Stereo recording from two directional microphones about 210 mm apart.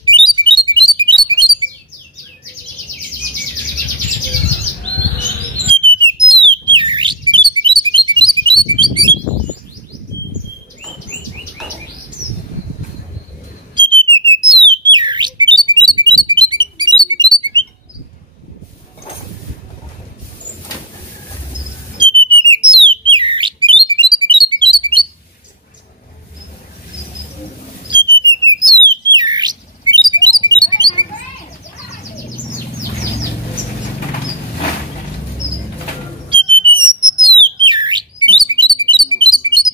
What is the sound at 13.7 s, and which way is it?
Bird, 25° right (ahead or behind).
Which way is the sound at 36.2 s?
25° right (ahead or behind).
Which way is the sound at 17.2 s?
20° right (ahead or behind).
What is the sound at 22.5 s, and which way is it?
Bird, 25° right (ahead or behind).